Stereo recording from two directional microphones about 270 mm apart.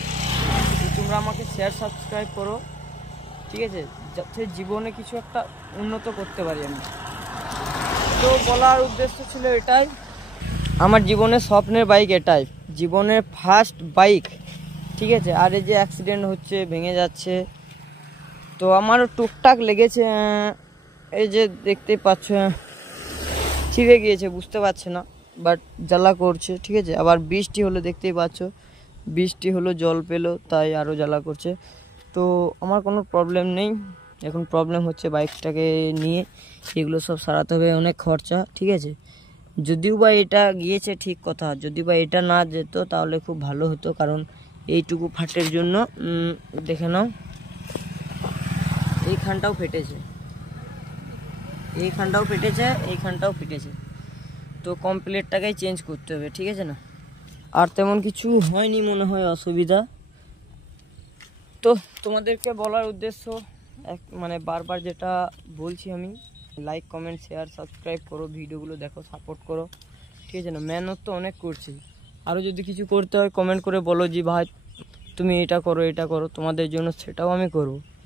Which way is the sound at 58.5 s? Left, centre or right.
Right.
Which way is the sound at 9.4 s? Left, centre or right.
Centre.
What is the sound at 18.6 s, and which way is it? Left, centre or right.
Speech, centre.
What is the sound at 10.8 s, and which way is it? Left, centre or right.
Speech, centre.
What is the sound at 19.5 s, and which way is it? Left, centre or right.
Speech, centre.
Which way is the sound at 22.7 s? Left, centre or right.
Centre.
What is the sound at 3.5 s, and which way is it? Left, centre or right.
Speech, centre.